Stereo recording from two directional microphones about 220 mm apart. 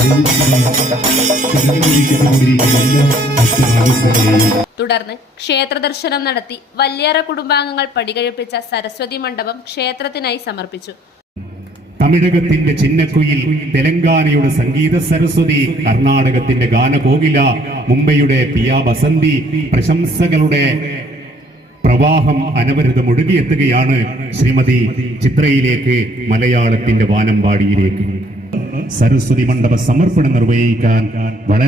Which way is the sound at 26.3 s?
35° right (ahead or behind).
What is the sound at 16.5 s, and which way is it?
A man's voice, 50° right (ahead or behind).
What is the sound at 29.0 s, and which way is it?
A man's voice, 35° right (ahead or behind).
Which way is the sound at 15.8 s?
50° right (ahead or behind).